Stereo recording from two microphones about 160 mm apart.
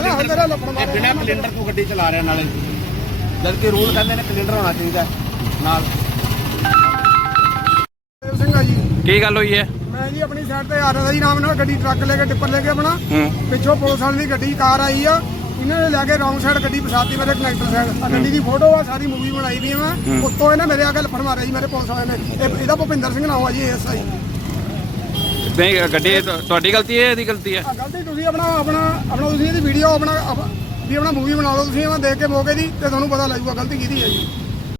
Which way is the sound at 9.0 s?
Centre (ahead or behind).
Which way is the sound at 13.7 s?
15° left (ahead or behind).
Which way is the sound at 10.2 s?
15° left (ahead or behind).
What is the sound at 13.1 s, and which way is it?
Speech, centre (ahead or behind).